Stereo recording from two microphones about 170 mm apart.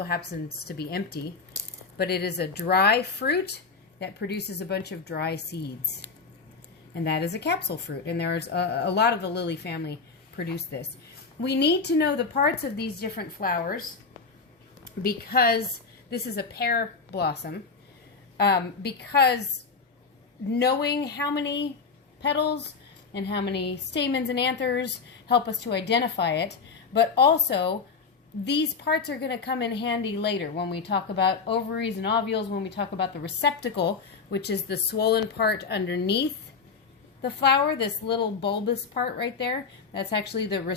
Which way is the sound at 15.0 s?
65° left (ahead or behind).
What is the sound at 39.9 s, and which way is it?
A woman's voice, 80° left.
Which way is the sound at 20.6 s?
70° left (ahead or behind).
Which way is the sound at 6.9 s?
75° left (ahead or behind).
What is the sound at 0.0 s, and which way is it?
Speech, 70° left (ahead or behind).